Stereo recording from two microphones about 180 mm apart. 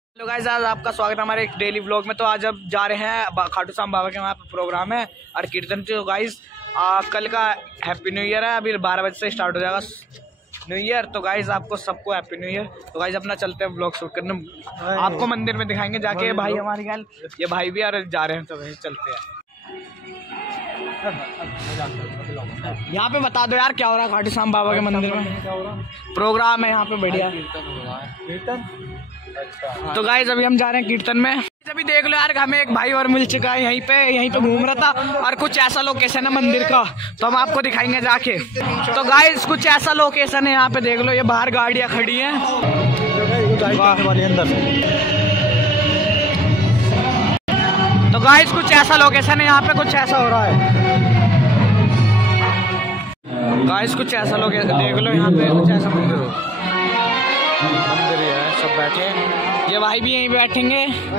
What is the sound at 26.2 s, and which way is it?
A man's voice, 25° left (ahead or behind).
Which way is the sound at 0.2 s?
Centre (ahead or behind).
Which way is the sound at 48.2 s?
15° left (ahead or behind).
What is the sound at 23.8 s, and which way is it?
A man's voice, 55° left (ahead or behind).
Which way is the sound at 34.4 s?
55° left (ahead or behind).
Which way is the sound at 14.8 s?
20° right (ahead or behind).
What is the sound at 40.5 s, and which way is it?
A man's voice, 25° left (ahead or behind).